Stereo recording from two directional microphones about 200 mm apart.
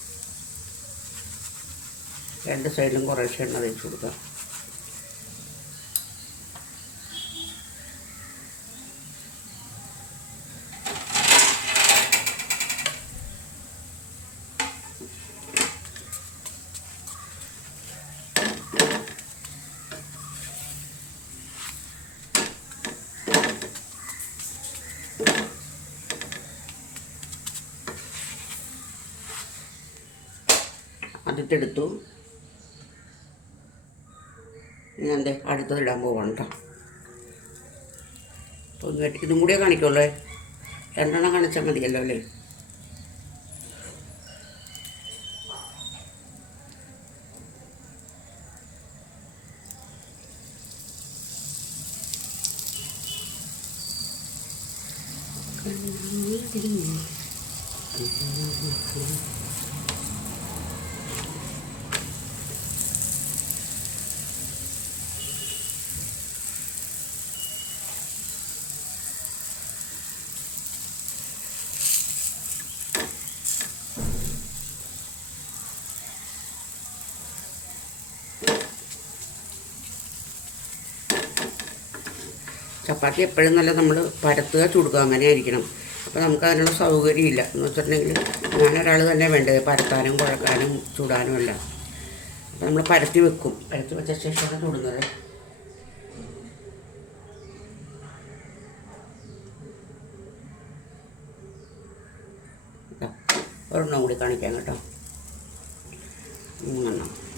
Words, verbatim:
രണ്ട് സൈഡിലും കുറേശ്ശെ എണ്ണ തേച്ച് കൊടുക്കാം. അതിട്ടെടുത്തു. ഞാൻ എൻ്റെ അടുത്തത് ഇടാൻ പോകണം കേട്ടോ. അപ്പോൾ ഇതും കൂടിയേ കാണിക്കുള്ളേ, രണ്ടെണ്ണം കാണിച്ചാൽ മതിയല്ലോ അല്ലേ. ചപ്പാത്തി എപ്പോഴും നല്ല നമ്മൾ പരത്തുക ചുടുക അങ്ങനെ ആയിരിക്കണം. അപ്പോൾ നമുക്ക് അതിനുള്ള സൗകര്യമില്ല എന്ന് വെച്ചിട്ടുണ്ടെങ്കിൽ ഞാനൊരാൾ തന്നെ വേണ്ടത് പരത്താനും കുഴക്കാനും ചുടാനും എല്ലാം. അപ്പോൾ നമ്മൾ പരത്തി വെക്കും. പരത്തി വെച്ച ശേഷമാണ് ചുടുന്നത്. ഒരെണ്ണം കൂടി കാണിക്കാം കേട്ടോ. മൂന്നെണ്ണം.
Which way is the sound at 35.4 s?
40° left (ahead or behind).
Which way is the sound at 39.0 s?
45° left (ahead or behind).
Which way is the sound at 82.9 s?
50° left (ahead or behind).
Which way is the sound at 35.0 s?
20° left (ahead or behind).